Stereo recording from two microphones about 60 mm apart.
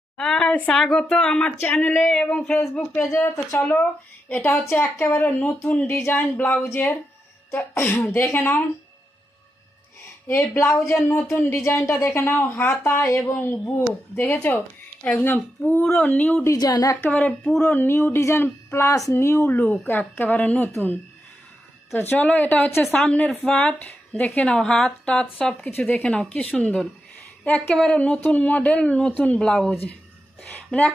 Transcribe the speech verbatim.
স্বাগত আমার চ্যানেলে এবং ফেসবুক পেজে। তো চলো, এটা হচ্ছে একেবারে নতুন ডিজাইন ব্লাউজের। তো দেখে নাও, এই ব্লাউজের নতুন ডিজাইনটা দেখে নাও। হাতা এবং বুক দেখেছো, একদম পুরো নিউ ডিজাইন, একেবারে পুরো new design plus new look, একেবারে নতুন। তো চলো, এটা হচ্ছে সামনের পার্ট, দেখে নাও, হাত টাত সব কিছু দেখে নাও, কি সুন্দর, একেবারে নতুন মডেল, নতুন ব্লাউজ। মানে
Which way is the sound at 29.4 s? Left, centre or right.
Centre.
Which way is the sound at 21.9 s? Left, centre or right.
Left.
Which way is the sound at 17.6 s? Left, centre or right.
Left.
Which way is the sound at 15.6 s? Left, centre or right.
Left.